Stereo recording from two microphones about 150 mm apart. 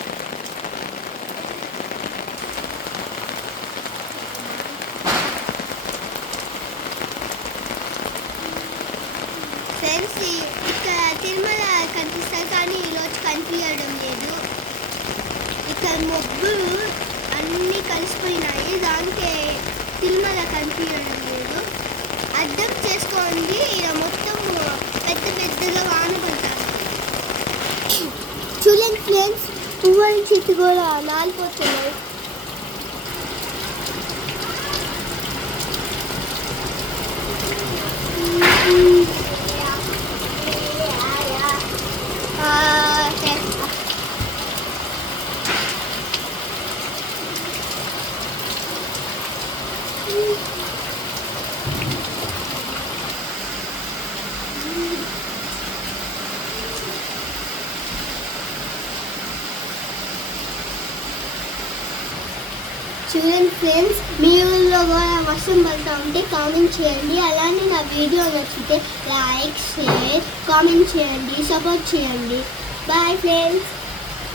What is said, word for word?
Friends ఇక్కడ తిరుమల కనిపిస్తారు కానీ ఈరోజు కనిపించడం లేదు. ఇక్కడ మొబ్బులు అన్నీ కలిసిపోయినాయి, దానికే తిరుమల కనిపించడం లేదు. అర్థం చేసుకోండి, ఇలా మొత్తం పెద్ద పెద్దగా వాన పడతారు. చూడండి ఫ్రెండ్స్, పువ్వుల చెట్టు కూడా నాలిపోతున్నాయి. చూడండి ఫ్రెండ్స్, మీ ఊళ్ళో కూడా వర్షం పడుతూ ఉంటే కామెంట్ చేయండి. అలానే నా వీడియో నచ్చితే లైక్, షేర్, కామెంట్ చేయండి, సపోర్ట్ చేయండి. Bye friends.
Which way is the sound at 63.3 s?
25° right (ahead or behind).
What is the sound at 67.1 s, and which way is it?
A child's voice, 35° right (ahead or behind).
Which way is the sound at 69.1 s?
35° right (ahead or behind).